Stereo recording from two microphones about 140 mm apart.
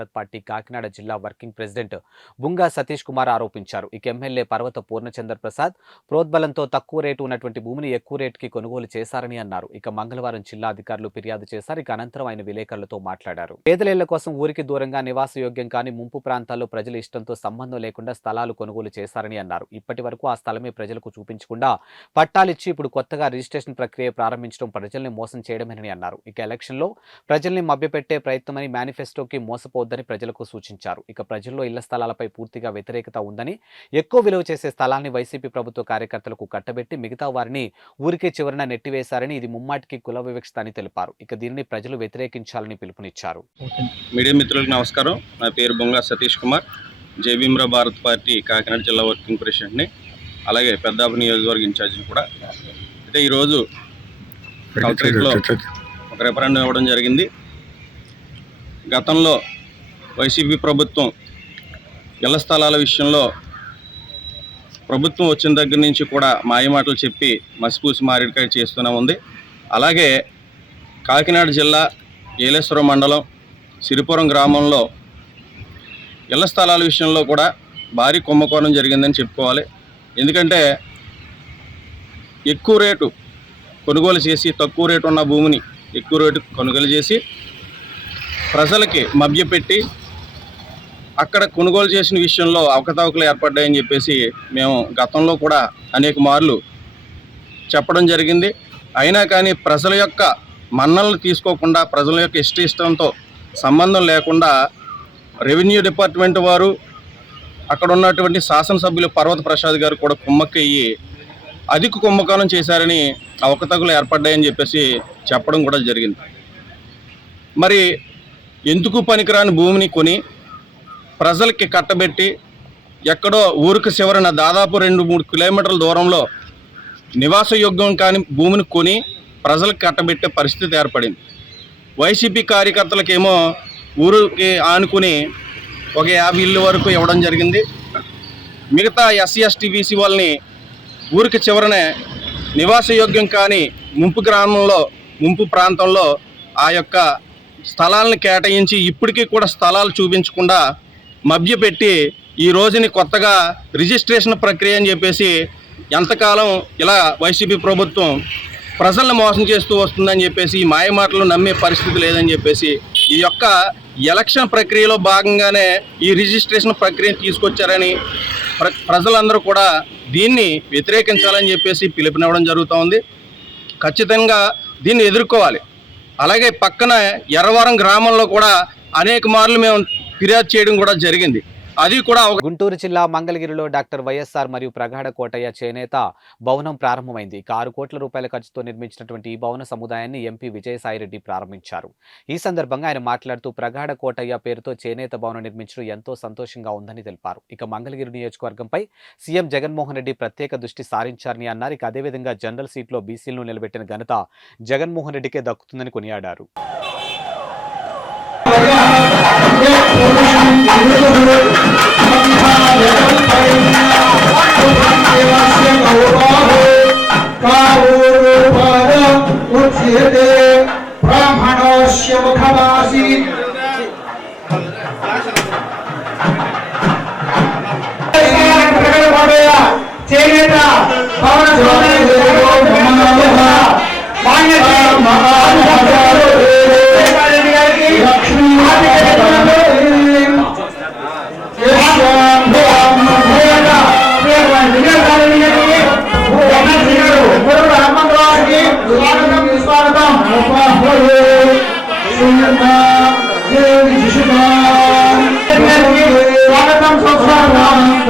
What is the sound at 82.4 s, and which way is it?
Speech, centre (ahead or behind).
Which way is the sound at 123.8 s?
10° left (ahead or behind).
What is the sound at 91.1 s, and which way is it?
Speech, 5° left (ahead or behind).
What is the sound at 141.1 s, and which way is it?
A man's voice, 5° left (ahead or behind).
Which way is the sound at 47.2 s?
5° left (ahead or behind).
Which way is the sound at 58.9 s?
5° left (ahead or behind).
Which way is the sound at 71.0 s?
5° left (ahead or behind).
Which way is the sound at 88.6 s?
5° left (ahead or behind).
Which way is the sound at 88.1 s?
90° left.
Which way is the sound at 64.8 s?
5° left (ahead or behind).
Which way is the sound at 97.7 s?
10° left (ahead or behind).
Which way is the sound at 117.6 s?
10° left (ahead or behind).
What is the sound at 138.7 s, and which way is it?
A man's voice, 5° left (ahead or behind).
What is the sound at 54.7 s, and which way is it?
Speech, 5° left (ahead or behind).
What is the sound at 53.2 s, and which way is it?
Speech, 10° left (ahead or behind).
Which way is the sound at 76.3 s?
5° left (ahead or behind).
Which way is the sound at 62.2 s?
10° left (ahead or behind).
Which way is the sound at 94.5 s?
5° left (ahead or behind).